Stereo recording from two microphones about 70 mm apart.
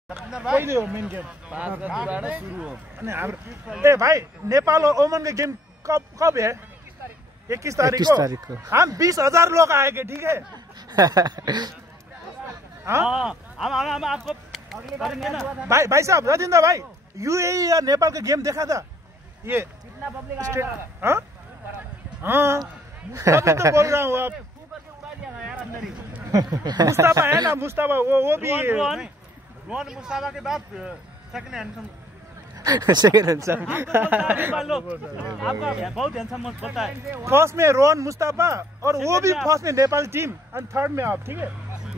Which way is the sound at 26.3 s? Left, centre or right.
Right.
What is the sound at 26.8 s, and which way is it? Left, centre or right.
Speech, right.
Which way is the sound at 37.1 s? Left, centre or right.
Right.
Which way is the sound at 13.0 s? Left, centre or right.
Centre.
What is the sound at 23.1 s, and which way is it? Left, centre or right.
Speech, right.